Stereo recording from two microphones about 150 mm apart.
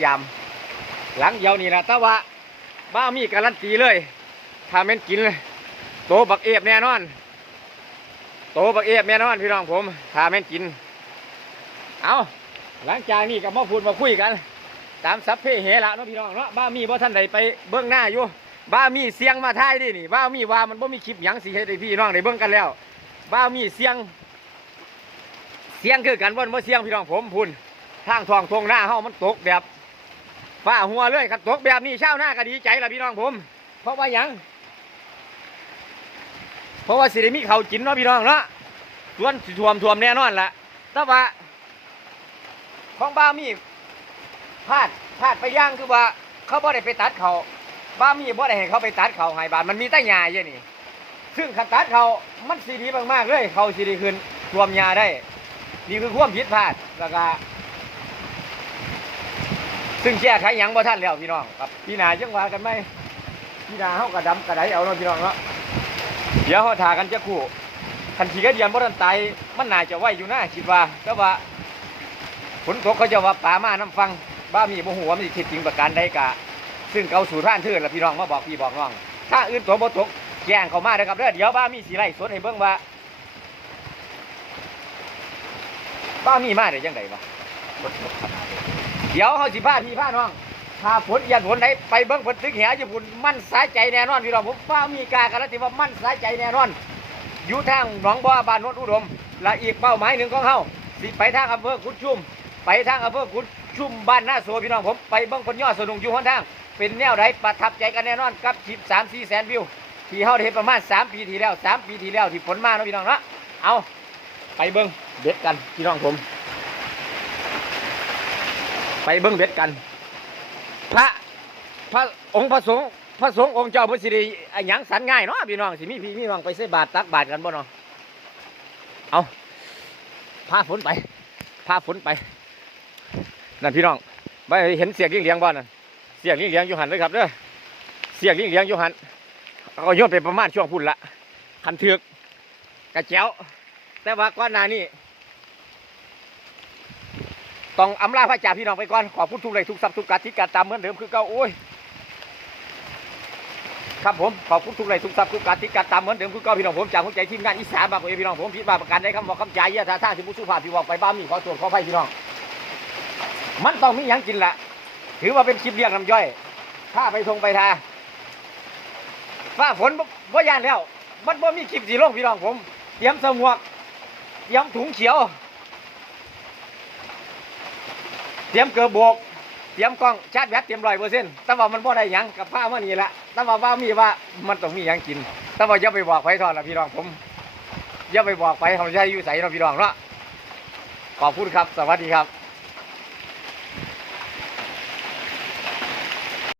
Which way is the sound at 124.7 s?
15° left (ahead or behind).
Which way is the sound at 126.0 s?
20° left (ahead or behind).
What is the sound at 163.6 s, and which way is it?
Speech, 20° left (ahead or behind).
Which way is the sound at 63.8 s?
15° left (ahead or behind).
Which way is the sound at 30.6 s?
20° right (ahead or behind).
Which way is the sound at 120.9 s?
30° right (ahead or behind).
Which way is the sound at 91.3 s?
10° left (ahead or behind).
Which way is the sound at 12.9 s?
40° right (ahead or behind).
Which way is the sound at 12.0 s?
30° right (ahead or behind).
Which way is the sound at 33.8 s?
25° left (ahead or behind).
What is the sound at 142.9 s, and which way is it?
Speech, 10° right (ahead or behind).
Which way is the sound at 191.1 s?
5° left (ahead or behind).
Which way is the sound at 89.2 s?
5° left (ahead or behind).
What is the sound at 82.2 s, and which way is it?
Speech, 15° right (ahead or behind).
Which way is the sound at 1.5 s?
60° right (ahead or behind).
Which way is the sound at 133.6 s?
15° right (ahead or behind).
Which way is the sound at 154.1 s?
15° left (ahead or behind).